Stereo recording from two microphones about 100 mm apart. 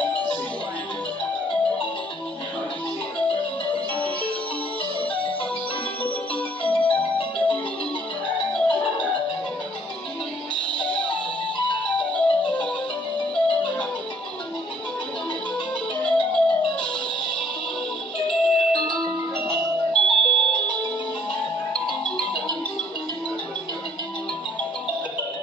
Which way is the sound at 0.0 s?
10° left (ahead or behind).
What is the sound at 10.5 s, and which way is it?
Music, 10° left (ahead or behind).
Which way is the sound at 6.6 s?
60° left (ahead or behind).